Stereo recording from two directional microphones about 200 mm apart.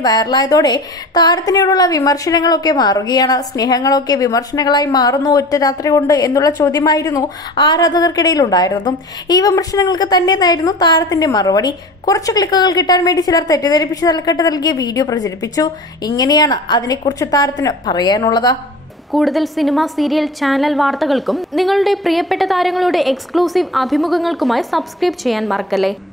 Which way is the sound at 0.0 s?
20° left (ahead or behind).